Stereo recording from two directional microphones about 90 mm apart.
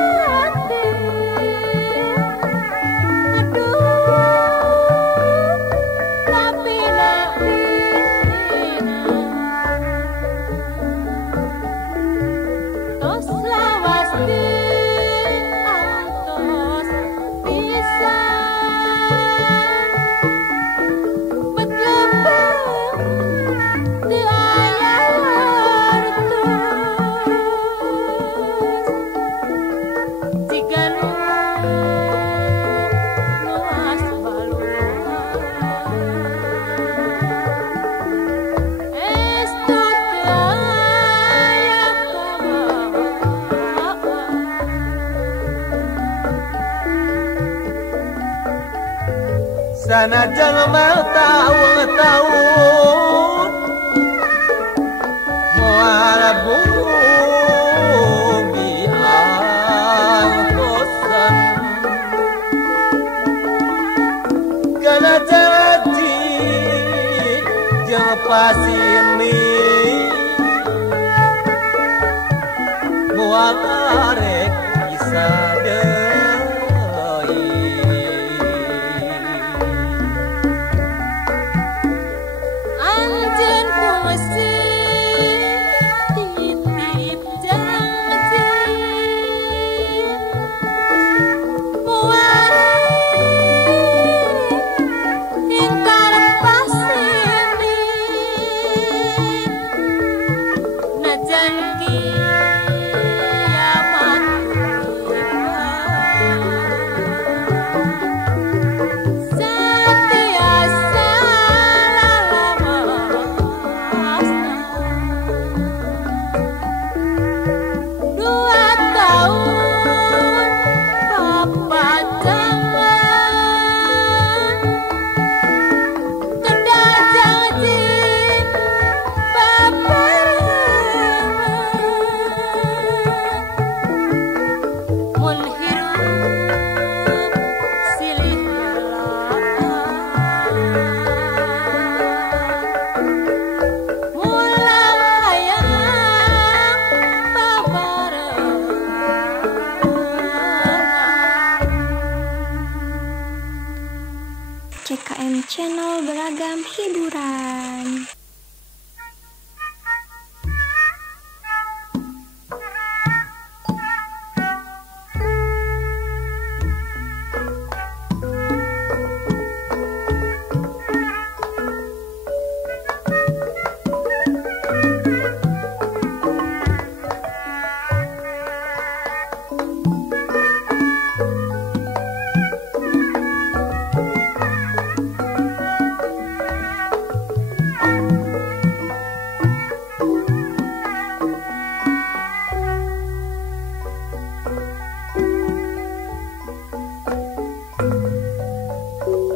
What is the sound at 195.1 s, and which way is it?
Music, 30° left (ahead or behind).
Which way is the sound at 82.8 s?
40° left (ahead or behind).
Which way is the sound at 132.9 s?
40° left (ahead or behind).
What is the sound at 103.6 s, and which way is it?
Music, 40° left (ahead or behind).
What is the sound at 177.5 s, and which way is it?
Music, 40° left (ahead or behind).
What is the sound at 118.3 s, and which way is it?
Music, 40° left (ahead or behind).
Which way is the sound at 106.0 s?
40° left (ahead or behind).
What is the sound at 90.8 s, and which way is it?
Music, 40° left (ahead or behind).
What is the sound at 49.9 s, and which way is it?
Music, 40° left (ahead or behind).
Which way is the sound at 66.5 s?
40° left (ahead or behind).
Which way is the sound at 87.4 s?
40° left (ahead or behind).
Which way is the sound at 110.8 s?
40° left (ahead or behind).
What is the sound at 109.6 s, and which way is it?
Music, 40° left (ahead or behind).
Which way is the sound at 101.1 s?
40° left (ahead or behind).